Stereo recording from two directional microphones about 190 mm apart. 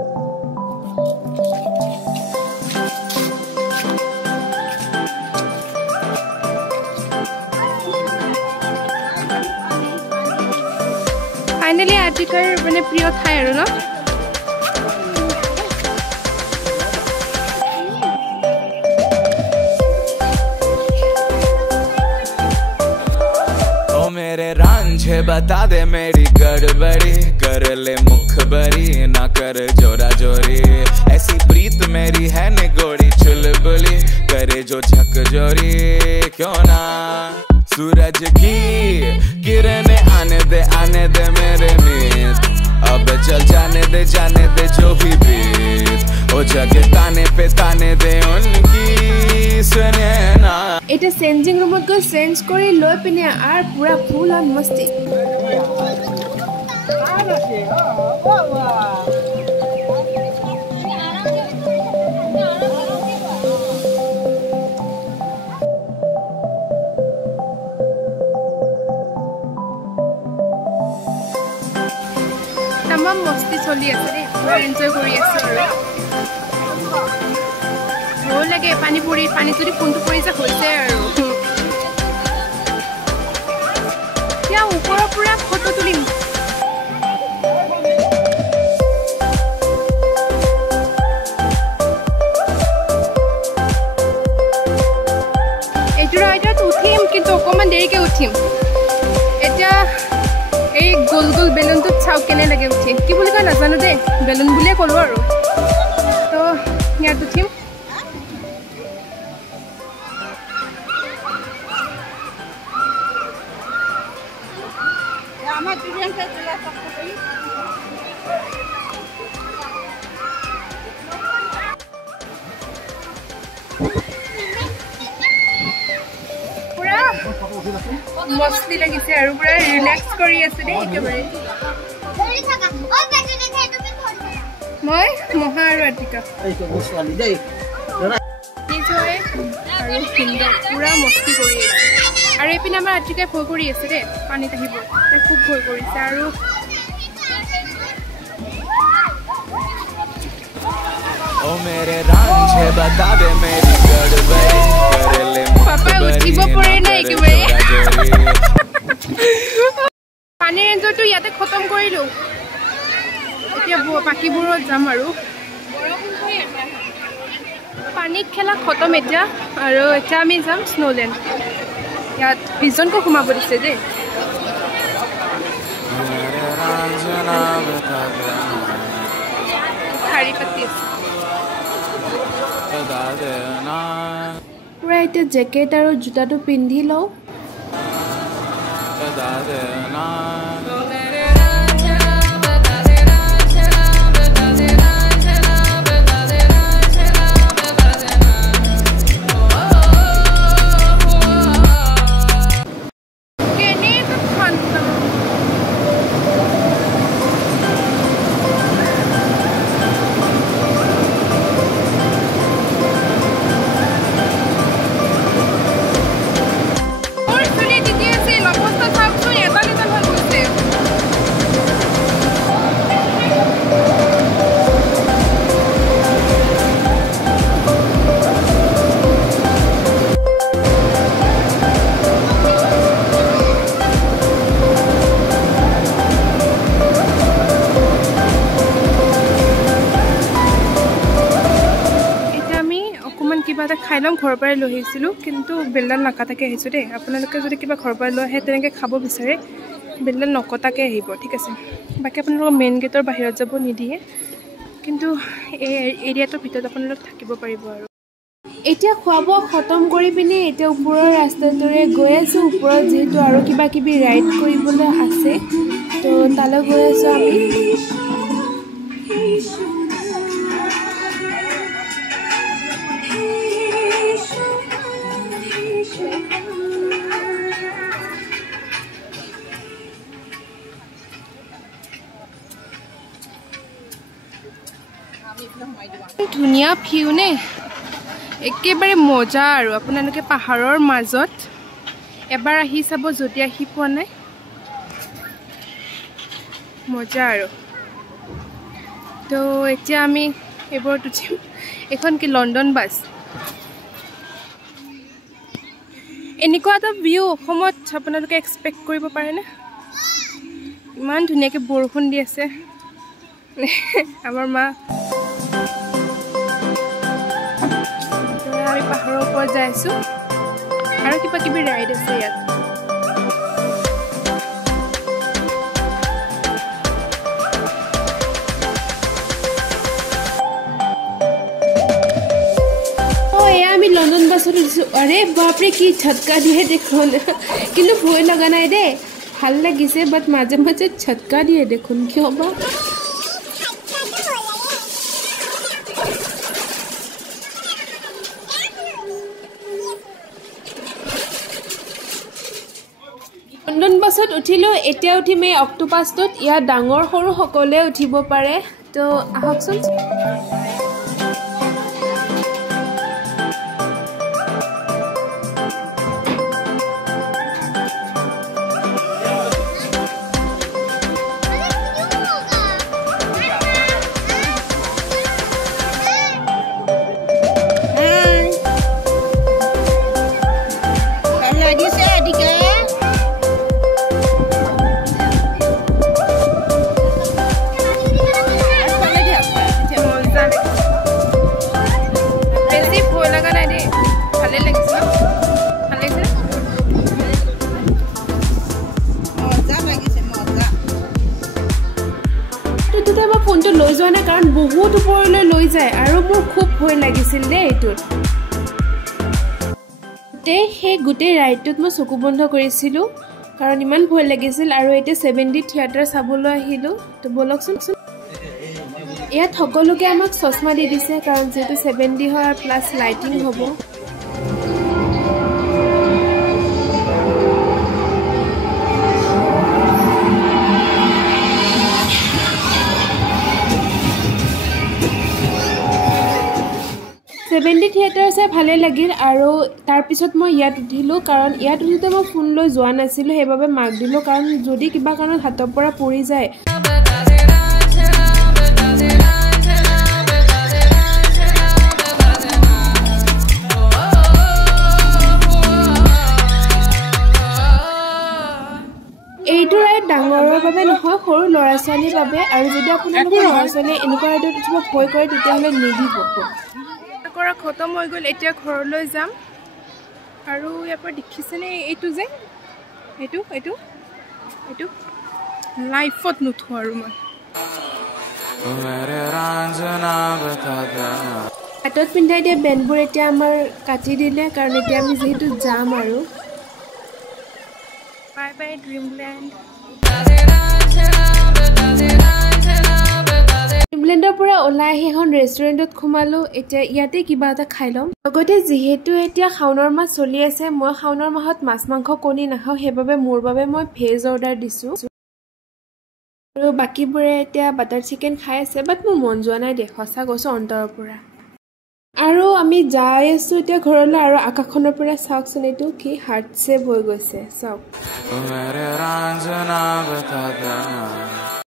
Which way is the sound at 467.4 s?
5° left (ahead or behind).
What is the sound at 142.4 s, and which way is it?
Speech, centre (ahead or behind).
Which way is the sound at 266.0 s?
35° right (ahead or behind).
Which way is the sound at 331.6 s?
Centre (ahead or behind).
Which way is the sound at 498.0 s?
35° right (ahead or behind).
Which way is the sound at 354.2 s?
35° right (ahead or behind).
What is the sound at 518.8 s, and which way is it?
Mantra, 5° right (ahead or behind).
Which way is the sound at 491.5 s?
Centre (ahead or behind).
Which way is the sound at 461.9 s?
35° right (ahead or behind).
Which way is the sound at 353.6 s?
30° right (ahead or behind).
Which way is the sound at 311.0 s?
5° left (ahead or behind).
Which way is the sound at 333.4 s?
40° right (ahead or behind).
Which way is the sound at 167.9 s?
5° left (ahead or behind).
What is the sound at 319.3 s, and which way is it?
Speech, 10° left (ahead or behind).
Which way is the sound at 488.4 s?
5° left (ahead or behind).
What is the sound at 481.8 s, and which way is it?
Speech, 40° right (ahead or behind).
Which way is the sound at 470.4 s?
10° right (ahead or behind).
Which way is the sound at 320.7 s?
Centre (ahead or behind).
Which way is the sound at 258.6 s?
40° right (ahead or behind).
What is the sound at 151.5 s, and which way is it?
Speech, centre (ahead or behind).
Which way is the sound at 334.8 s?
40° right (ahead or behind).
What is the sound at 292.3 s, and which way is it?
Speech, 5° left (ahead or behind).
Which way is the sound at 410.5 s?
35° right (ahead or behind).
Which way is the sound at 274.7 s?
35° right (ahead or behind).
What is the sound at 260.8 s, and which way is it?
A woman's voice, 30° right (ahead or behind).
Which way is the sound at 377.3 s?
Centre (ahead or behind).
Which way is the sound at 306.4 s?
5° left (ahead or behind).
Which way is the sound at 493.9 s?
30° right (ahead or behind).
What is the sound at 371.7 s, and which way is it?
Music, centre (ahead or behind).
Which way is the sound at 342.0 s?
35° right (ahead or behind).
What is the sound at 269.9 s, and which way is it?
Music, 35° right (ahead or behind).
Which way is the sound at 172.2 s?
10° left (ahead or behind).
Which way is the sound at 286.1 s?
Centre (ahead or behind).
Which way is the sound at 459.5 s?
35° right (ahead or behind).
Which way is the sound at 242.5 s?
5° left (ahead or behind).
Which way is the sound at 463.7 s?
35° right (ahead or behind).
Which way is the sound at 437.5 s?
30° right (ahead or behind).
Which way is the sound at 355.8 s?
25° right (ahead or behind).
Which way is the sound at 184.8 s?
45° right (ahead or behind).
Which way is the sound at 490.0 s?
Centre (ahead or behind).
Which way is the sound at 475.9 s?
5° left (ahead or behind).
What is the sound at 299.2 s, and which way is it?
Speech, 5° left (ahead or behind).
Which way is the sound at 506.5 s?
40° right (ahead or behind).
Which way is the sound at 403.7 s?
35° right (ahead or behind).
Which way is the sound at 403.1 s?
30° right (ahead or behind).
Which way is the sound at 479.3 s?
Centre (ahead or behind).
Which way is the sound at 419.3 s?
35° right (ahead or behind).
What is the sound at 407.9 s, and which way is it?
Music, centre (ahead or behind).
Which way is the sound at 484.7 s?
5° left (ahead or behind).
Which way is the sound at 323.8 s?
Centre (ahead or behind).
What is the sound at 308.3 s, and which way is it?
Speech, 5° left (ahead or behind).